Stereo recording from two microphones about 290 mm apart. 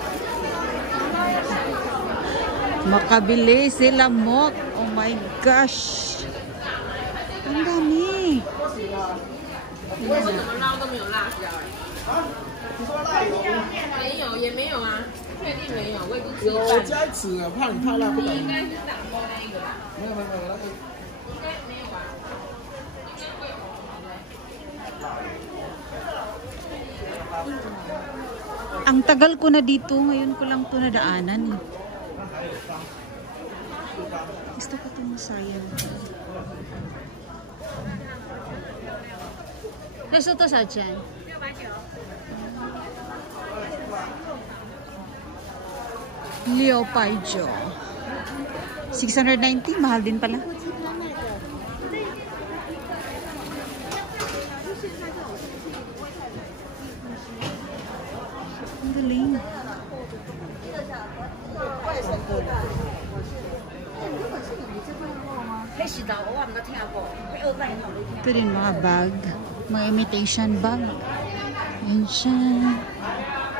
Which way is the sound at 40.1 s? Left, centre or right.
Right.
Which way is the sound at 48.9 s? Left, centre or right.
Centre.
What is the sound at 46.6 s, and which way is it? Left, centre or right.
A woman's voice, centre.